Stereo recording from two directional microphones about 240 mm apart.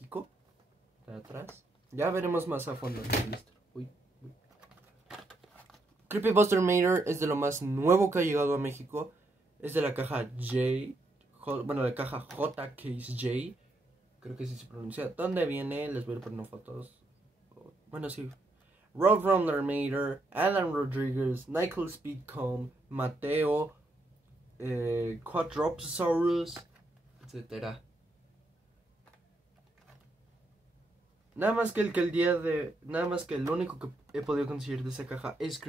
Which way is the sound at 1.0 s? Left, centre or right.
Centre.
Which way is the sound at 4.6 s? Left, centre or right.
Centre.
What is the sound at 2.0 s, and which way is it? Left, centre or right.
Speech, centre.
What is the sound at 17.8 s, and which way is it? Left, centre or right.
Speech, centre.